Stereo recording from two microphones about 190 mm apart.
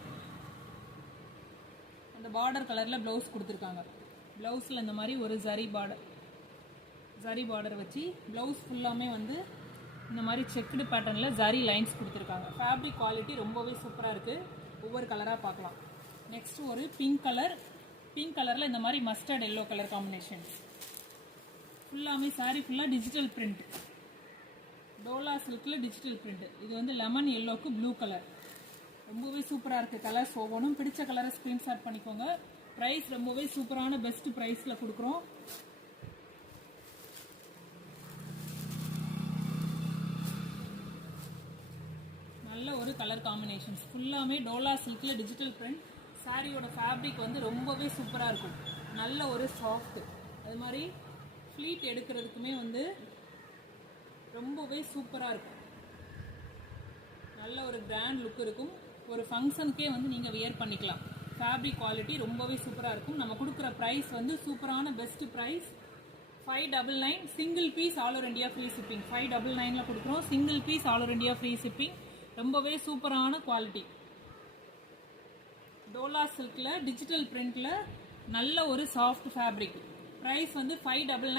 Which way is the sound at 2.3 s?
25° left (ahead or behind).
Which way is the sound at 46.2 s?
25° left (ahead or behind).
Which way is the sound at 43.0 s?
25° left (ahead or behind).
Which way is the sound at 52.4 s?
25° left (ahead or behind).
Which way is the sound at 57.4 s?
25° left (ahead or behind).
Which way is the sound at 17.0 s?
25° left (ahead or behind).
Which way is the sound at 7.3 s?
20° left (ahead or behind).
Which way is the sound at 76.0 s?
25° left (ahead or behind).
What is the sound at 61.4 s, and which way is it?
A woman's voice, 25° left (ahead or behind).